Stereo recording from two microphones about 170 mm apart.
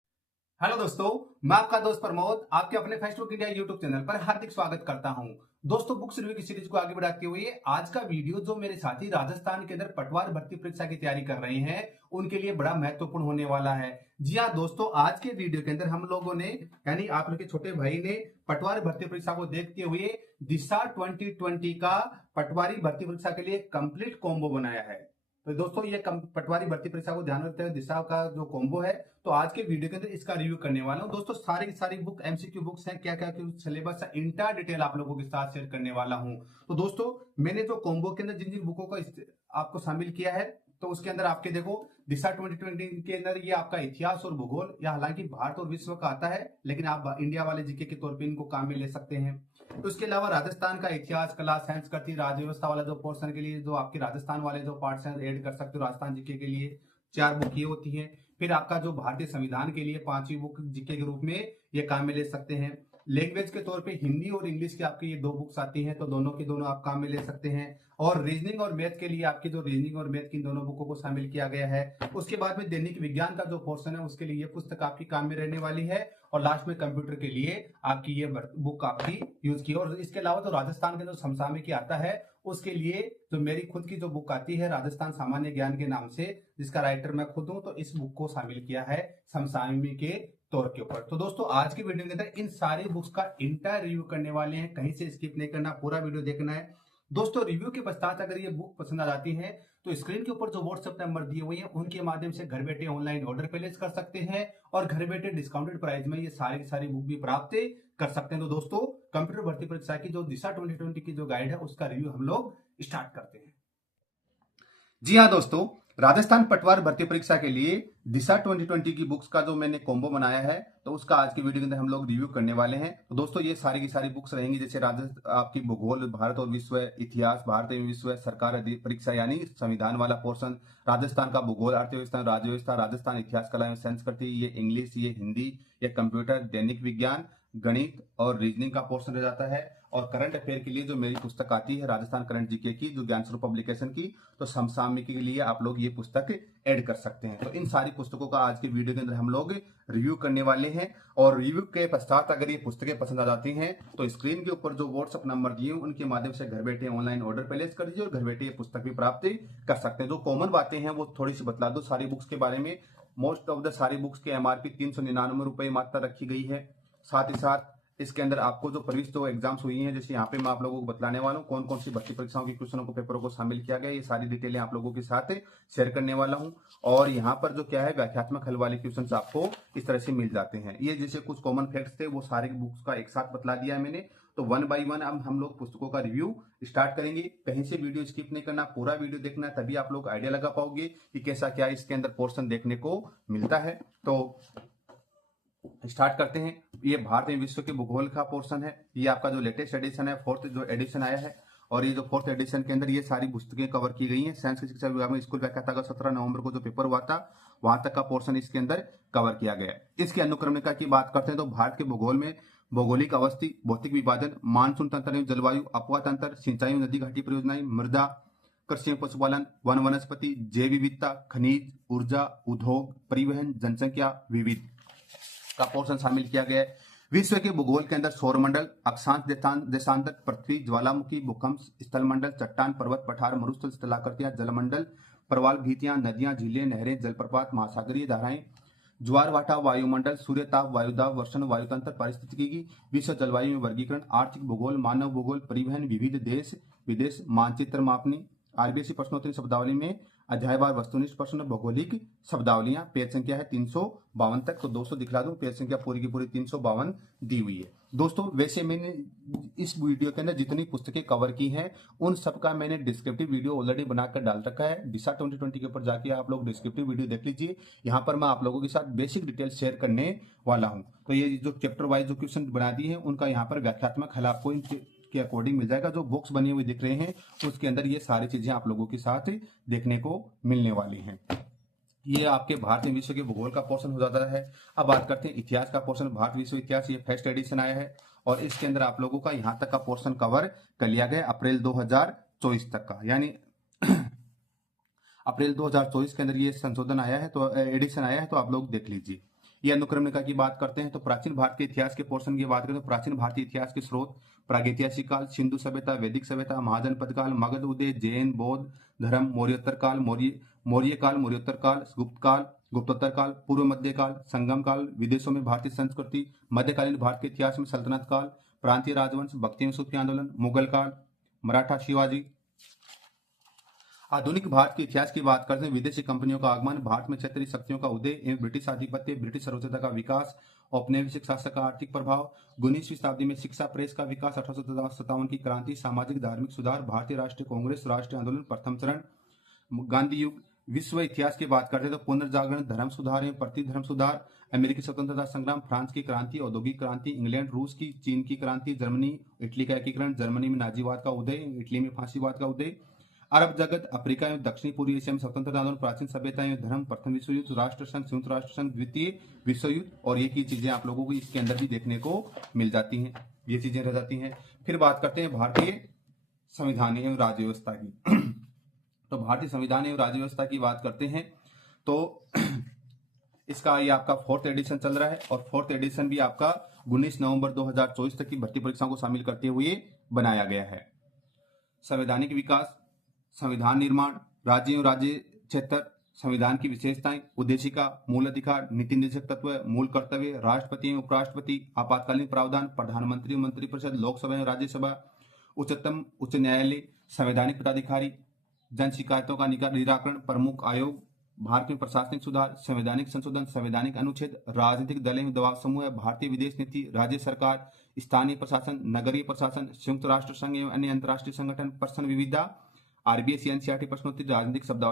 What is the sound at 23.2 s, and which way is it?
Speech, 10° right (ahead or behind).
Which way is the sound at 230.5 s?
20° right (ahead or behind).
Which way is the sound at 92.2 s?
Centre (ahead or behind).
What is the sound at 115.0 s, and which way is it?
A man's voice, 25° right (ahead or behind).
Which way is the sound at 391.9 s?
35° right (ahead or behind).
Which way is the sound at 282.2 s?
35° right (ahead or behind).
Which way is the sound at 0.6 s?
10° right (ahead or behind).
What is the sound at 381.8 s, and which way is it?
Speech, 40° right (ahead or behind).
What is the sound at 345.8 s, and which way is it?
Speech, 35° right (ahead or behind).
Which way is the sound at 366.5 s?
35° right (ahead or behind).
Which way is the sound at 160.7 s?
35° right (ahead or behind).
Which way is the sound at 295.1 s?
25° right (ahead or behind).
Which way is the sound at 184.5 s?
10° right (ahead or behind).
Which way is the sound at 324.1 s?
30° right (ahead or behind).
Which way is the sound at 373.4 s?
35° right (ahead or behind).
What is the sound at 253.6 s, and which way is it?
Speech, 25° right (ahead or behind).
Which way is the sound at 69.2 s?
10° right (ahead or behind).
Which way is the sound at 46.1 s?
10° right (ahead or behind).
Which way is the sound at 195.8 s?
20° right (ahead or behind).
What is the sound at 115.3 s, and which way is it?
Speech, 25° right (ahead or behind).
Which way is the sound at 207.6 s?
20° right (ahead or behind).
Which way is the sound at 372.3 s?
35° right (ahead or behind).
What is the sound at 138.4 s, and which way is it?
Speech, 30° right (ahead or behind).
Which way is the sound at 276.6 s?
30° right (ahead or behind).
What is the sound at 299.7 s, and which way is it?
Speech, 25° right (ahead or behind).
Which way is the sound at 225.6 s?
25° right (ahead or behind).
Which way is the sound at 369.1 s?
35° right (ahead or behind).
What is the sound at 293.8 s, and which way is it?
Throat clearing, 30° right (ahead or behind).